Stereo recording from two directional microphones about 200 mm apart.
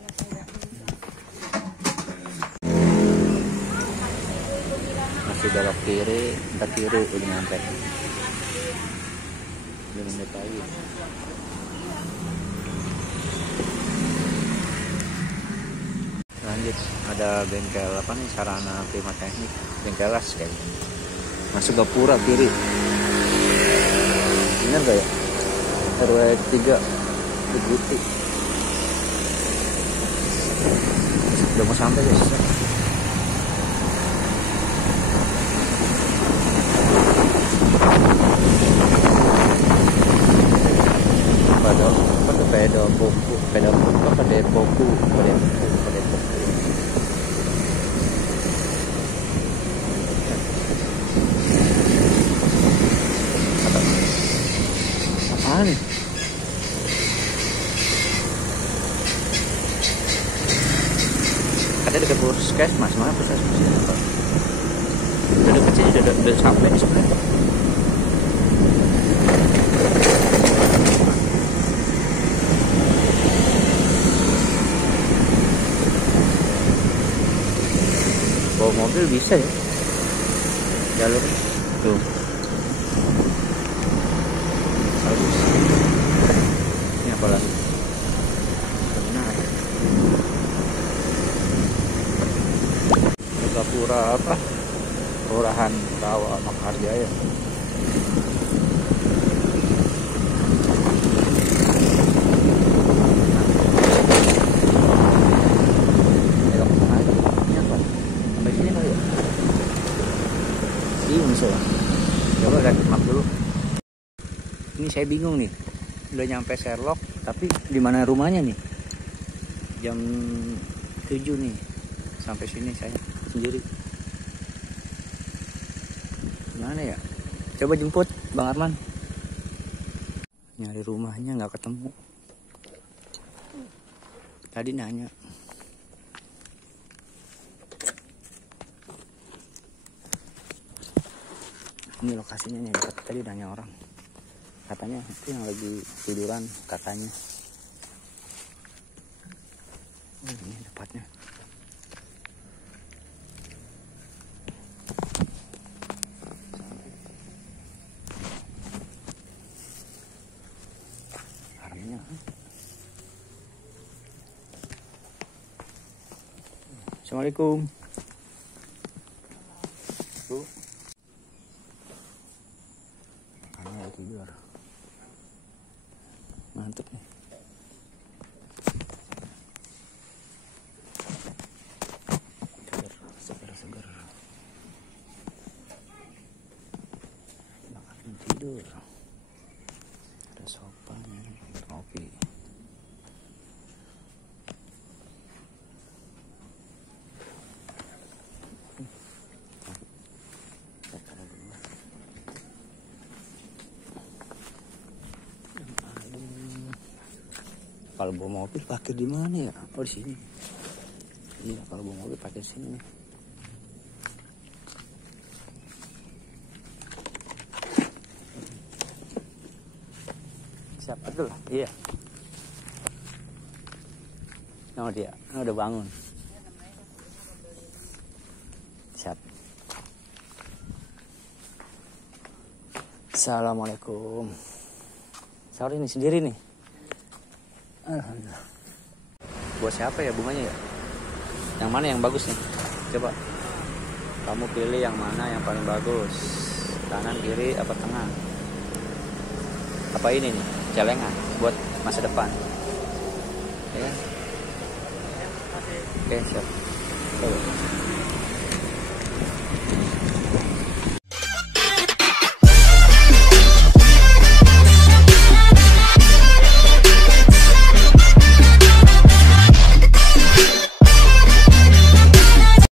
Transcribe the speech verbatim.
Masih belok kiri, kita kiri udah nyampe. Udah menit lagi. Lanjut, ada bengkel apa nih, sarana prima teknik, bengkel las kayaknya. Masuk Gapura kiri. Bener gak ya? R W tiga begitu. Udah mau sampai guys. Pedal, apa pedal poku, pedal poku, apa pedal poku, pedal poku, pedal poku. Apaan nih? Ada dekat puskesmas, mana puskesmasnya Pak? Udah dekat sini, udah, udah sampai nih sebenarnya. Bawa mobil bisa ya? Jalur tuh. Bagus. Ini apa lagi? Benar. Gapura apa? Kelurahan Rawa Makarjaya. Bingung saya. Coba lihat map dulu. Ini saya bingung nih. Udah nyampe Sherlock, tapi di mana rumahnya nih? Jam tujuh nih. Sampai sini saya sendiri. Mana ya? Coba jemput Bang Arman. Nyari rumahnya nggak ketemu. Tadi nanya. Ini lokasinya nih dekat, tadi nanya orang. Katanya itu yang lagi tiduran katanya. Oh, ini tempatnya. Artinya Assalamualaikum. Bu. Tidur mantep nih. Segar, segar, segar. Makan tidur. Ada sofa, kopi. Kalau bawa mobil pakai di mana ya? Oh di sini. Iya, kalau bawa mobil pakai sini nih. Siapa tuh lah? Iya. Oh dia, oh, udah bangun. Siap. Assalamualaikum. Sorry nih sendiri nih. Alhamdulillah. Buat siapa ya bunganya ya? Yang mana yang bagus nih? Coba kamu pilih yang mana yang paling bagus. Kanan, kiri, apa tengah? Apa ini nih? Celengan buat masa depan. Ya. Oke, siap. Oh.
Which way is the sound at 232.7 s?
15° left (ahead or behind).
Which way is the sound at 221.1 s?
10° right (ahead or behind).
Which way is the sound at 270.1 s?
Centre (ahead or behind).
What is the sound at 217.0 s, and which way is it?
Typing, 45° left (ahead or behind).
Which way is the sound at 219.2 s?
50° left (ahead or behind).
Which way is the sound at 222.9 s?
10° right (ahead or behind).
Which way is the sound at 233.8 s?
5° left (ahead or behind).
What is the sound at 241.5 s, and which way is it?
Speech, 10° right (ahead or behind).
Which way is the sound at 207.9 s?
30° left (ahead or behind).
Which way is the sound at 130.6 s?
20° left (ahead or behind).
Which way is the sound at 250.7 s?
Centre (ahead or behind).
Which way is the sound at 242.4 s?
20° left (ahead or behind).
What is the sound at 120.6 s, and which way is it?
Vehicle, 35° left (ahead or behind).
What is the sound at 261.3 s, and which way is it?
Music, centre (ahead or behind).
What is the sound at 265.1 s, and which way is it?
Music, centre (ahead or behind).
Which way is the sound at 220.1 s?
45° left (ahead or behind).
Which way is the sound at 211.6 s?
15° left (ahead or behind).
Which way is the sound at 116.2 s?
Centre (ahead or behind).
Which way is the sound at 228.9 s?
10° left (ahead or behind).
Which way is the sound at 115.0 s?
15° right (ahead or behind).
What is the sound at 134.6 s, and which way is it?
Speech, 5° left (ahead or behind).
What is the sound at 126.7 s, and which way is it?
Speech, 15° right (ahead or behind).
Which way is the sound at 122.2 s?
Centre (ahead or behind).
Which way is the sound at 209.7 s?
10° left (ahead or behind).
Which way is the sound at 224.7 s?
5° left (ahead or behind).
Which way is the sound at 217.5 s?
40° left (ahead or behind).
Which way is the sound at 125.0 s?
50° left (ahead or behind).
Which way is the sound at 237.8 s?
15° left (ahead or behind).